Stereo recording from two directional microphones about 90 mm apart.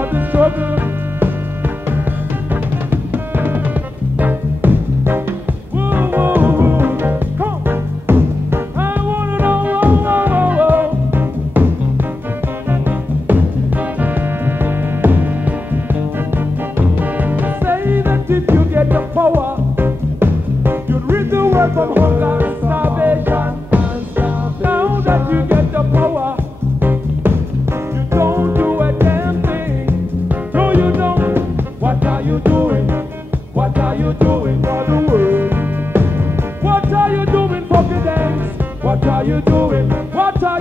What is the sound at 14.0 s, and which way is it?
Music, 25° right (ahead or behind).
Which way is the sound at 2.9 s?
25° right (ahead or behind).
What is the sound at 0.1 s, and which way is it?
Music, 20° right (ahead or behind).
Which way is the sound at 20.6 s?
25° right (ahead or behind).